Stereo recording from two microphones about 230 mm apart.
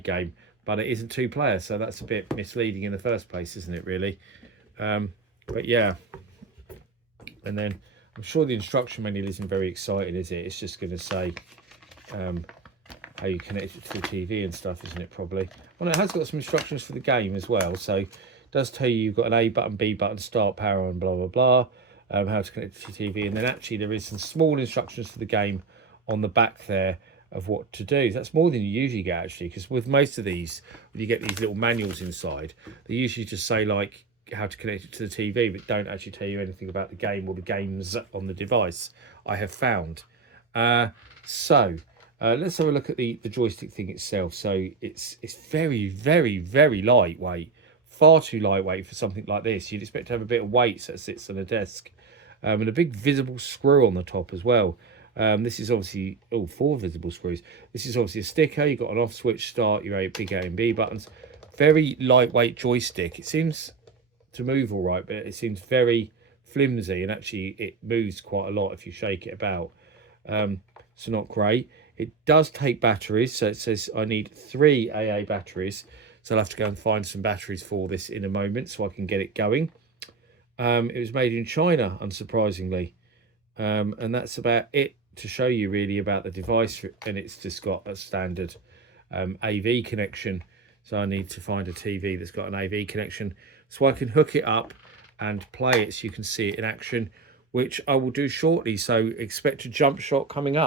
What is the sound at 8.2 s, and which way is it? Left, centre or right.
Speech, right.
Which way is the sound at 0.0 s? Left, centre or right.
Right.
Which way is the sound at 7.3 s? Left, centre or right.
Right.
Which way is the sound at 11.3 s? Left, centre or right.
Centre.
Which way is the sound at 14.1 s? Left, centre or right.
Right.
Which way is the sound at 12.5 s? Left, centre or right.
Centre.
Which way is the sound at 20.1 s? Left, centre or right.
Right.